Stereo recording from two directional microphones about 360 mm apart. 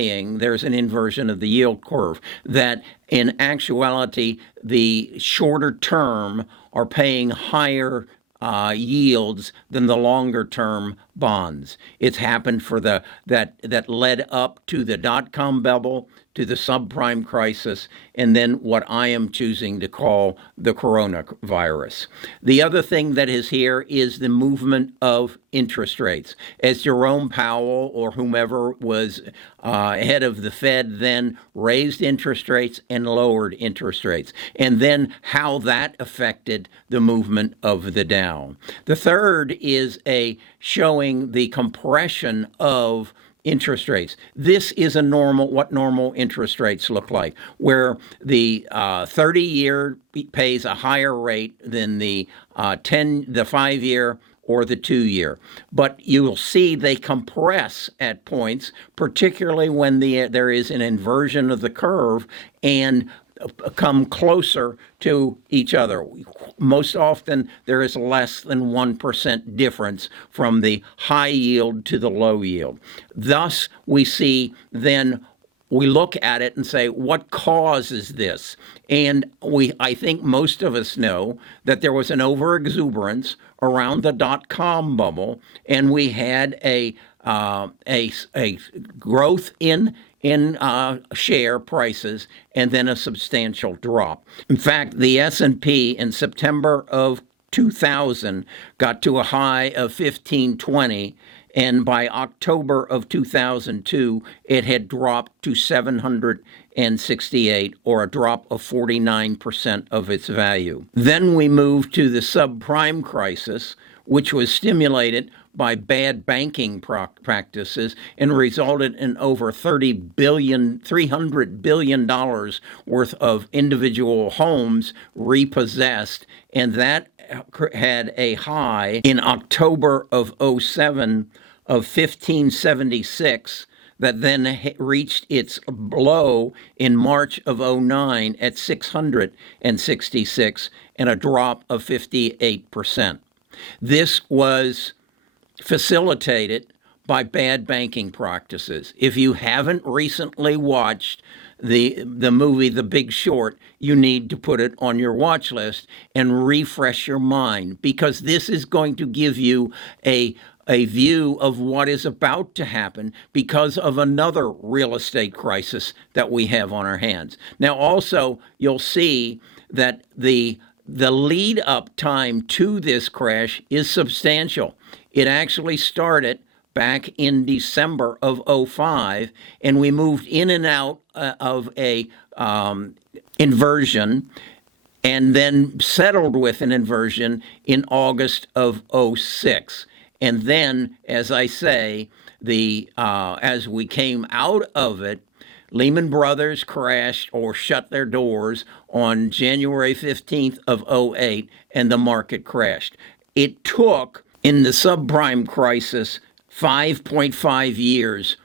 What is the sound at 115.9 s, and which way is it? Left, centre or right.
Speech, centre.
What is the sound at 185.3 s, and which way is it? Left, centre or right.
Speech, centre.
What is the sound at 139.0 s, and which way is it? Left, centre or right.
Speech, centre.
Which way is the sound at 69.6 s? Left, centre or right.
Centre.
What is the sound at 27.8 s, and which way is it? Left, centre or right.
Speech, right.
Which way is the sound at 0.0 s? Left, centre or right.
Centre.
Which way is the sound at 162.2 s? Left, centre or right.
Centre.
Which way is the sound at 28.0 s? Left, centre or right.
Centre.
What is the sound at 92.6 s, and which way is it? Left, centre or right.
Speech, centre.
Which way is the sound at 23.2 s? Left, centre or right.
Centre.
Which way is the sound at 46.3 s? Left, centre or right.
Centre.